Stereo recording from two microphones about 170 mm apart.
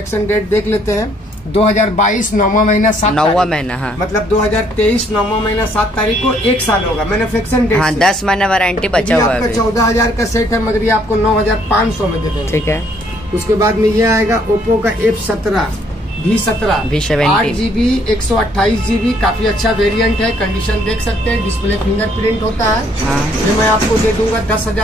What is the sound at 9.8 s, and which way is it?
Speech, 20° left (ahead or behind).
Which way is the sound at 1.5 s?
40° left (ahead or behind).